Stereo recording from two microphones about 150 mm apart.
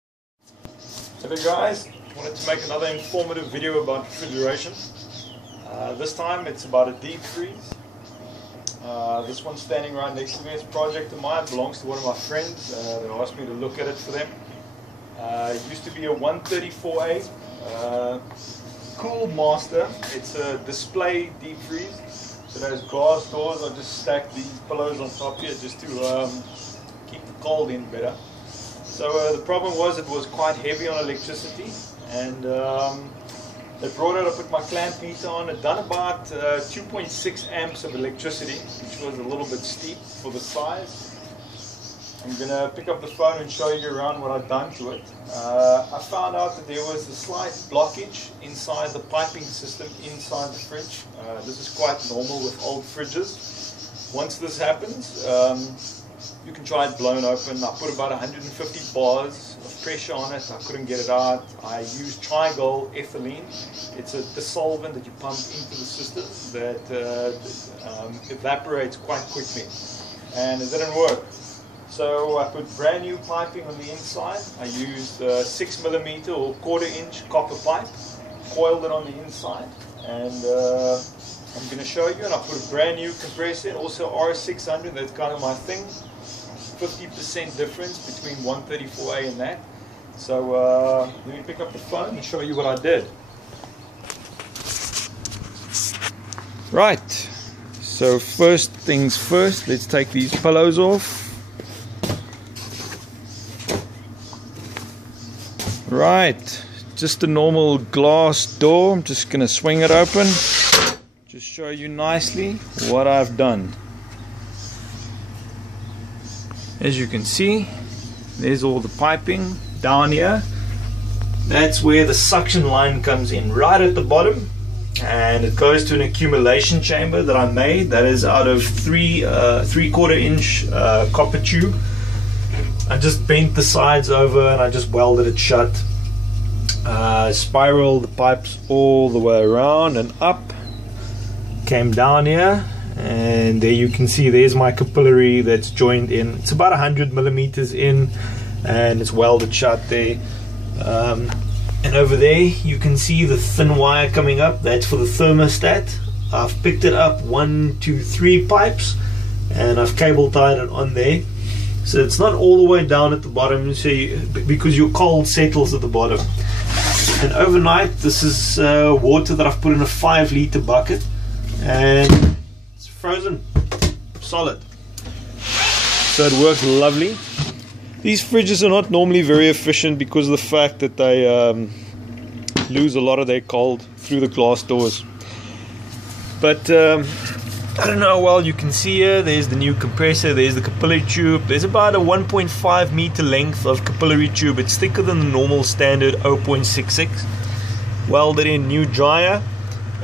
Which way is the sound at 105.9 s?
10° right (ahead or behind).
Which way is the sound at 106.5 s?
Centre (ahead or behind).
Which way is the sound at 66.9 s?
Centre (ahead or behind).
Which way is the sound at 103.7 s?
45° right (ahead or behind).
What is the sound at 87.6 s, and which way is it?
A man's voice, centre (ahead or behind).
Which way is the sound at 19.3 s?
5° right (ahead or behind).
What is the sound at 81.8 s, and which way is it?
A man's voice, centre (ahead or behind).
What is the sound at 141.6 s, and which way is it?
Speech, 15° right (ahead or behind).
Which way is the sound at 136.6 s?
10° right (ahead or behind).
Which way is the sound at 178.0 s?
Centre (ahead or behind).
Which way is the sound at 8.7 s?
5° left (ahead or behind).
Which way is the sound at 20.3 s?
5° left (ahead or behind).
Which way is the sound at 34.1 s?
Centre (ahead or behind).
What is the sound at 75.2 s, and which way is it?
A man's voice, centre (ahead or behind).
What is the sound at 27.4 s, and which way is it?
Speech, centre (ahead or behind).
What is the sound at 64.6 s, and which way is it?
A man's voice, centre (ahead or behind).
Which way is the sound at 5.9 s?
Centre (ahead or behind).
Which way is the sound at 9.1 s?
Centre (ahead or behind).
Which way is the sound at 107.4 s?
10° right (ahead or behind).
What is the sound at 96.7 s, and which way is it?
Speech, 10° right (ahead or behind).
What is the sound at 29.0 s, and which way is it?
Speech, centre (ahead or behind).